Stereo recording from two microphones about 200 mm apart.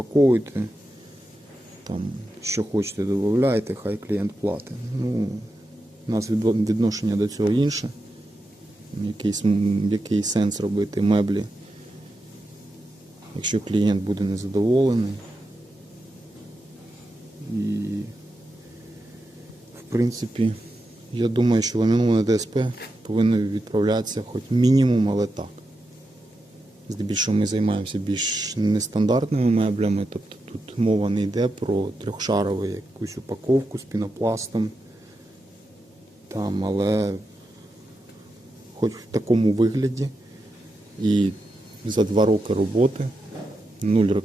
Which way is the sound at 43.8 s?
30° right (ahead or behind).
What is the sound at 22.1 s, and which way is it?
Speech, 20° right (ahead or behind).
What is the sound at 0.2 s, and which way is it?
Speech, 15° right (ahead or behind).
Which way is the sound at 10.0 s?
20° right (ahead or behind).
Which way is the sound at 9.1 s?
20° right (ahead or behind).